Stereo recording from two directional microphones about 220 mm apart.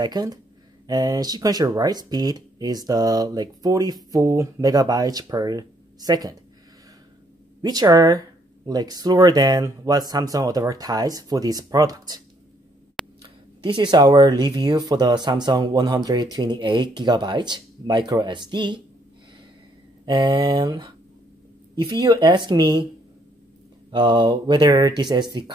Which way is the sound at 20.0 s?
20° right (ahead or behind).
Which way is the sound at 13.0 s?
Centre (ahead or behind).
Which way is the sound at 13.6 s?
20° right (ahead or behind).